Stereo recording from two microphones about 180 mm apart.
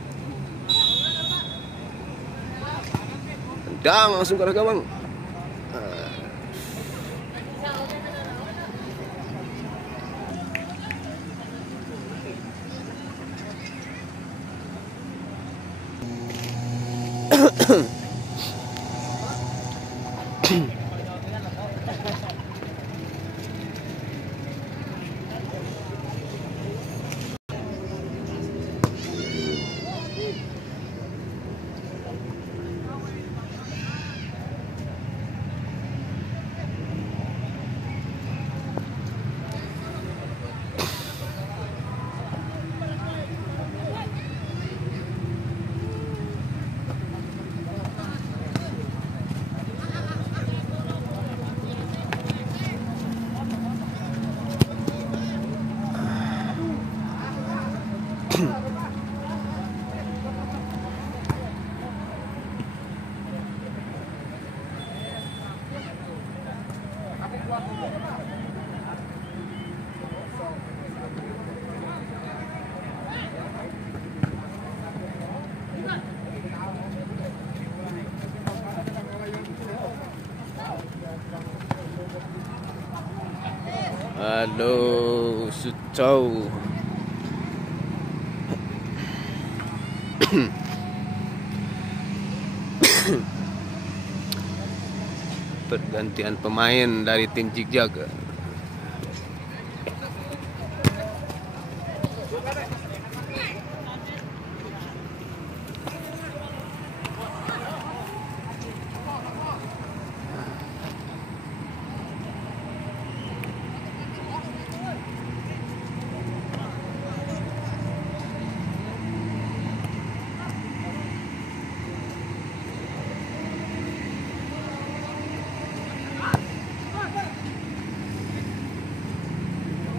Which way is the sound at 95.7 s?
5° left (ahead or behind).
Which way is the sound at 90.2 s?
Centre (ahead or behind).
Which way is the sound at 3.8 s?
5° right (ahead or behind).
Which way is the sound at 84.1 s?
Centre (ahead or behind).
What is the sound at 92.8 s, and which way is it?
Cough, 20° left (ahead or behind).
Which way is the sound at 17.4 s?
25° right (ahead or behind).